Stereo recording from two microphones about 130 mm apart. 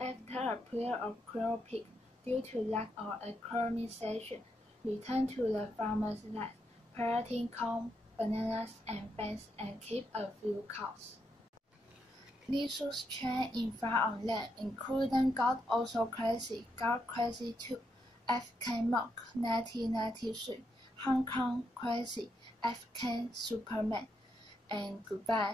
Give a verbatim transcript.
after a period of crop peak due to lack of acclimatization, return to the farmer's land, planting corn, bananas, and beans, and keep a few cows. Lizzo's chain in front of them, including God Also Crazy, God Crazy two, F K Mock nineteen ninety-three, Hong Kong Crazy, F K Superman, and Goodbye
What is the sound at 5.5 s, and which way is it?
A woman's voice, 10° left (ahead or behind).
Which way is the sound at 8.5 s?
55° right (ahead or behind).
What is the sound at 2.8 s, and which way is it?
Speech, 55° right (ahead or behind).